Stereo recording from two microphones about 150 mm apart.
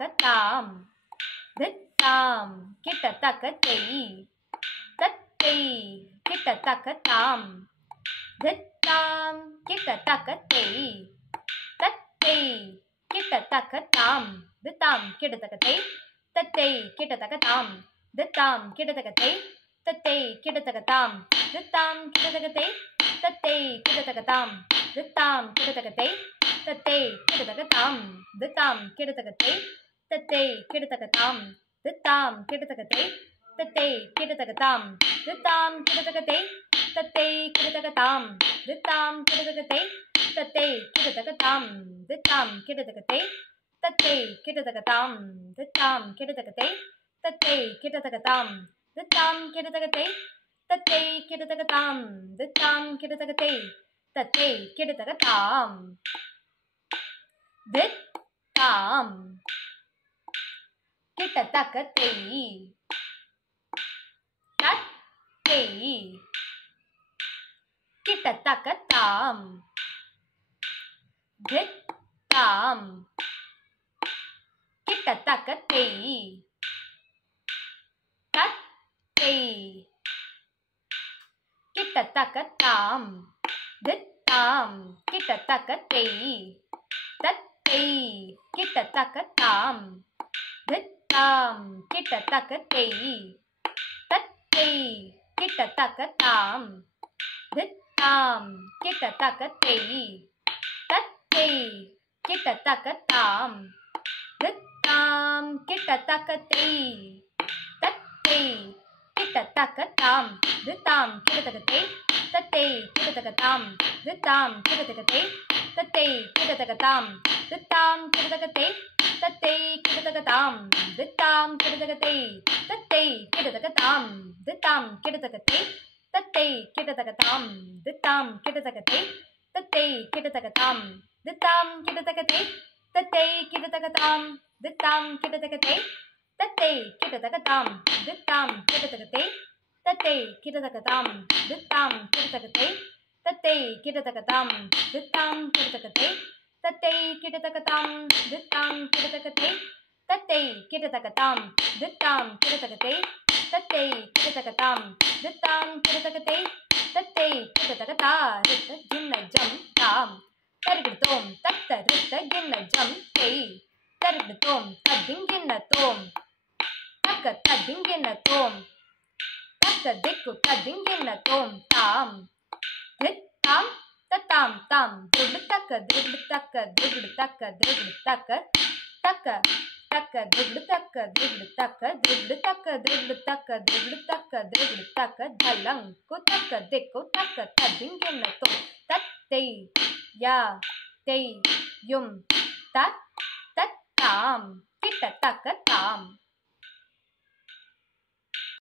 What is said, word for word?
தாம் தாம் கிட்டத்தக்க தெய் தத்தை கிட்டத்தக்க தாம் தாம் கிட்டத்தக்க தெய் தத்தை கிட்டத்தக்க தாம் தாம் கிட்டத்தக்க தெய் தத்தை கிட்டத்தக்க தாம் தாம் கிட்டத்தக்க தெய் தத்தை கிட்டத்தக்க தாம் தாம் கிட்டத்தக்க தெய் தத்தை கிட்டத்தக்க தாம் தாம் கிட்டத்தக்க தெய் தத்தை கிட்டத்தக்க தாம் தாம் கிட்டத்தக்க தெய் தத்தை கிட்டத்தக்க தாம் தாம் கிட்டத்தக்க தெய் தத்தை கிட்டத்தக்க தாம் தாம் கிட்டத்தக்க தெய் தத்தை கிட்டத்தக்க தாம் தாம் கிட்டத்தக்க தெய் தத்தை கிட்டத்தக்க தாம் தாம் கிட்டத்தக்க தெய் தத்தை கிட்டத்தக்க தாம் தாம் கிட்டத்தக்க தெய் தத்தை கிட்டத்தக்க தாம் தாம் கிட்டத்தக்க தெய் தத்தை கிட்டத்தக்க தாம் தாம் கிட்டத்தக்க தெய் தத்தை கிட்டத்தக்க தாம் தாம் கிட்டத்தக்க தெய் தத்தை கிட்டத்தக்க தாம் தாம் கிட்டத்தக்க தெய் தத்தை கிட்டத்தக்க தாம் தாம் கிட்டத்தக்க தெய் தத்தை கிட்டத்தக்க தாம் தாம் கிட்டத்தக்க தெய் தத்தை கிட்டத்தக்க தாம் தாம் கிட்டத்தக்க தெய் தத்தை கிட்டத்தக்க தாம் தாம் கிட்டத்தக்க தெய் தத்தை கிட்டத்தக்க தாம் தாம் கிட்டத்தக்க தெய் தத்தை கிட்டத்தக்க தாம் தாம் கிட்டத்தக்க தெய் தத்தை கிட்டத்தக்க தாம் தாம் கிட்டத்தக்க தெய் தத்தை கிட்டத்தக்க தாம் தாம் கிட்டத்தக்க தெய் தத்தை கிட்டத்தக்க தாம் தாம் கிட்டத்தக்க தெய் தத்தை கிட்டத்தக்க தாம் தாம் கிட்டத்தக்க தெய் தத்தை கிட்டத்தக்க தாம் தாம் கிட்டத்தக்க தெய் தத்தை கிட்டத்தக்க தாம் தாம் கிட்டத்தக்க தெய் தத்தை கிட்டத்தக்க தாம் தாம் கிட்டத்தக்க தெய் தத்தை கிட்டத்தக்க தாம் தாம் கிட்டத்தக்க தெய் தத்தை கிட்டத்தக்க தாம் தாம் கிட்டத்தக்க தெய் தத்தை கிட்டத்தக்க தாம் தாம் கிட்டத்தக்க தெய் தத்தை கிட்டத்தக்க தாம் தாம் கிட்டத்தக்க தெய் தத்தை கிட்டத்தக்க தாம் தாம் கிட்டத்தக்க தெய் தத்தை கிட்டத்தக்க தா ரித்த ஜின்ன ஜம் தாம் தருகிடுதோம் தத்த ரித்த கின்ன ஜம் தெய் தருகிடுதோம் ததிங்கின்ன தோம் தக்க ததிங்கின்ன தோம் தக்க திக்கு ததிங்கின்ன தோம் தாம் தாம் தாம் தாம் திருடு தக்க திருடு தக்க திருடு தக்க திருடு தக்க தக்க தக்க திருடு தக்க திருடு தக்க திருடு தக்க திருடு தக்க திருடு தக்க திருடு தக்க தலங் குத்தக்க திக்கு தக்க ததிங்கின்ன தோம் தத்தை யா தெய் யும் தத் தத்தாம் கிட்டத்தக்க தாம்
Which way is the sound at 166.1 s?
20° right (ahead or behind).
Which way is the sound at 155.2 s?
20° right (ahead or behind).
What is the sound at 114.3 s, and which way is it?
Speech, centre (ahead or behind).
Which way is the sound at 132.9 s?
10° right (ahead or behind).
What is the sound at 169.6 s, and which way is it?
Speech, 15° right (ahead or behind).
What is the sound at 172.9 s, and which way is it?
Plop, 15° right (ahead or behind).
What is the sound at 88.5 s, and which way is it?
Speech, 15° right (ahead or behind).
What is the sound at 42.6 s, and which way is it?
Speech, 15° right (ahead or behind).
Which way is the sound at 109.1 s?
15° right (ahead or behind).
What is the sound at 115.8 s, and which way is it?
A child's voice, 20° right (ahead or behind).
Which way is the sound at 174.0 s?
20° right (ahead or behind).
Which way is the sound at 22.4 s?
10° right (ahead or behind).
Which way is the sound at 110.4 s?
15° right (ahead or behind).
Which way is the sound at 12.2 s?
10° right (ahead or behind).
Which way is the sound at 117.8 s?
5° right (ahead or behind).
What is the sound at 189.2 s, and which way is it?
Speech, 15° right (ahead or behind).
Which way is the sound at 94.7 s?
15° right (ahead or behind).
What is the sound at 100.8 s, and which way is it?
Hands, 10° right (ahead or behind).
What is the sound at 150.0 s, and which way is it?
Speech, 15° right (ahead or behind).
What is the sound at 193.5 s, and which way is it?
Music, 15° right (ahead or behind).